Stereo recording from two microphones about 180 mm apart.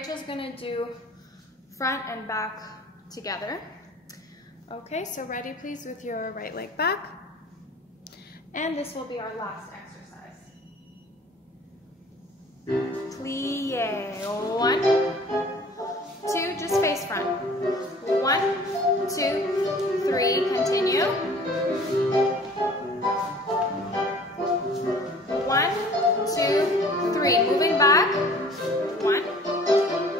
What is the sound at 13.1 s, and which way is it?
Speech, 15° left (ahead or behind).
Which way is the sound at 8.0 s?
55° left (ahead or behind).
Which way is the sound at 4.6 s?
35° left (ahead or behind).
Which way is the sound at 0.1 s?
30° left (ahead or behind).